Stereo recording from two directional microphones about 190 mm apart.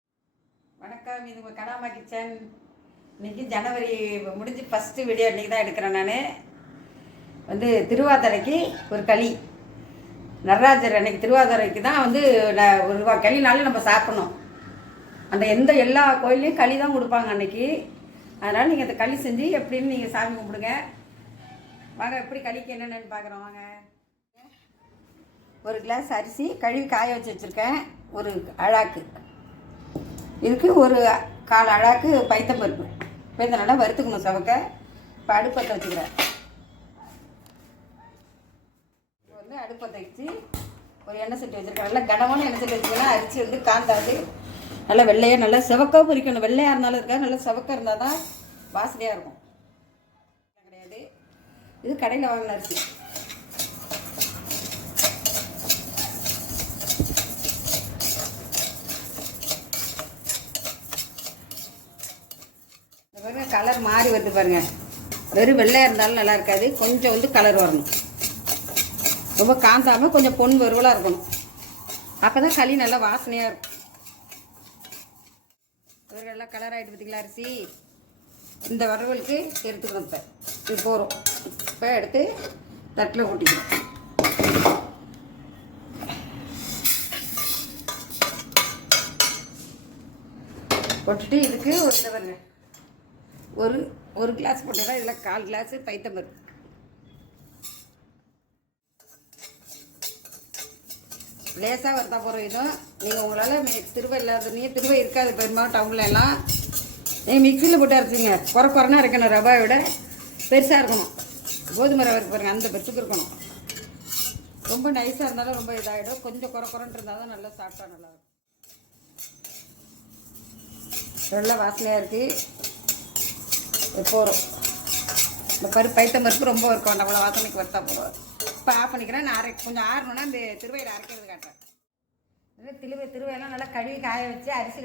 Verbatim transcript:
வணக்கம், இது உங்கள் கலாமா கிச்சன். இன்றைக்கி ஜனவரி முடிஞ்சு ஃபஸ்ட்டு வீடியோ இன்றைக்கி தான் எடுக்கிறேன். நான் வந்து திருவாதிரைக்கு ஒரு களி, நடராஜர் அன்றைக்கி திருவாதிரைக்கு தான் வந்து நான் ஒரு ரூபா களினாலும் நம்ம சாப்பிட்ணும். அந்த எந்த எல்லா கோயிலையும் களி தான் கொடுப்பாங்க அன்றைக்கி. அதனால் நீங்கள் அந்த களி செஞ்சு எப்படின்னு நீங்கள் சாமி கும்பிடுங்க. வாங்க எப்படி களிக்கு என்னென்னு பார்க்குறோம். வாங்க. ஒரு கிளாஸ் அரிசி கழுவி காய வச்சு வச்சுருக்கேன். ஒரு அழாக்கு இதுக்கு ஒரு கால் அழாக்கு பைத்தம்பருப்பு இப்போ நல்லா வறுத்துக்கணும் சவக்க. இப்போ அடுப்பத்தை வச்சுக்கிறேன். இப்போ வந்து அடுப்பத்தை வச்சு ஒரு எண்ணெய் சட்டி வச்சுருக்கேன். நல்லா கனமான எண்ணெய் சட்டி வச்சுக்கலாம். அரிசி வந்து காந்தாது நல்லா வெள்ளையாக நல்லா செவக்காக பொரிக்கணும். வெள்ளையாக இருந்தாலும் இருக்கா, நல்லா செவக்காக இருந்தால் தான் வாசனையாக இருக்கும். கிடையாது, இது கடையில் வாங்கின அரிசி. கலர் மாறி வருது பாருங்கள். வெறும் வெள்ளையாக இருந்தாலும் நல்லா இருக்காது, கொஞ்சம் வந்து கலர் வரணும். ரொம்ப காந்தாமல் கொஞ்சம் பொன் வறுவலாக இருக்கணும். அப்போ தான் களி நல்லா வாசனையாக இருக்கும். ஒரு நல்லா கலர் ஆகிட்டு பார்த்திங்களா அரிசி. இந்த வறுவலுக்கு எடுத்துக்கணும். இப்போ இது போகிறோம். இப்போ எடுத்து தட்டில் கொட்டிக்கணும். கொட்டிட்டு இதுக்கு ஒரு பாருங்க ஒரு ஒரு கிளாஸ் போட்டோம்னா இதில் கால் கிளாஸு பைத்தம்பருப்பு. லேசாக வறுத்தா போகிறோம். இதுவும் நீங்கள் உங்களால் திருவை இல்லாத நீங்கள் திருவை இருக்காது பெரும்பாலும் டவுனில் எல்லாம். நீங்கள் மிக்சியில் போட்டு அரைச்சிங்க. குறை குறைனா இருக்கணும். ரவை விட பெருசாக இருக்கணும். கோதுமை ரவை இருக்கு பாருங்கள், அந்த பெருசுக்கு இருக்கணும். ரொம்ப நைஸாக இருந்தாலும் ரொம்ப இதாகிடும். கொஞ்சம் குறை குறைன்னு இருந்தால் தான் நல்லா சாப்பிட்டா நல்லாயிருக்கும். நல்லா வாசனையாக இருக்குது. போகிறோம். இந்த பருப்பு பைத்தம்பருப்பு ரொம்ப இருக்கும். அந்த அவ்வளோ வாசனைக்கு வறுத்தா போகிறோம். இப்போ ஆஃப் பண்ணிக்கிறேன். நான் அரை கொஞ்சம் ஆறணுன்னா இந்த திருவையில் அரைக்கிறது காட்டுறேன். திருவை திருவையெல்லாம் நல்லா கழுவி காய வச்சு அரிசி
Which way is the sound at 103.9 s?
60° right (ahead or behind).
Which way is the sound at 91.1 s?
60° right (ahead or behind).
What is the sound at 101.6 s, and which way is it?
Speech, 60° right (ahead or behind).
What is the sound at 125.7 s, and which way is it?
Speech, 60° right (ahead or behind).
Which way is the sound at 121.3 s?
60° right (ahead or behind).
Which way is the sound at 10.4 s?
Centre (ahead or behind).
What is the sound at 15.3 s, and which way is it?
A woman's voice, 5° left (ahead or behind).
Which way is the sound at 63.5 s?
55° right (ahead or behind).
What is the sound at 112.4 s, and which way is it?
Speech, 60° right (ahead or behind).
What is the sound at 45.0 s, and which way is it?
A woman's voice, 35° left (ahead or behind).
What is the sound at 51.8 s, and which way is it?
A woman's voice, 40° left (ahead or behind).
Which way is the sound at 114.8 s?
60° right (ahead or behind).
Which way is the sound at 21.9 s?
10° left (ahead or behind).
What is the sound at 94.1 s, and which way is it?
Speech, 50° right (ahead or behind).